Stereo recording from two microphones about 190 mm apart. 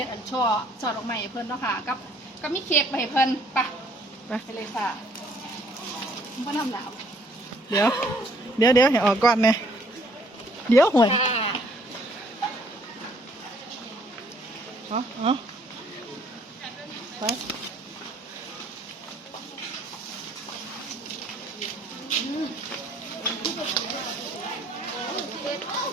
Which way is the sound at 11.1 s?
35° left (ahead or behind).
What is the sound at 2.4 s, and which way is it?
A woman's voice, 10° left (ahead or behind).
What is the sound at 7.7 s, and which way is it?
A woman's voice, 15° left (ahead or behind).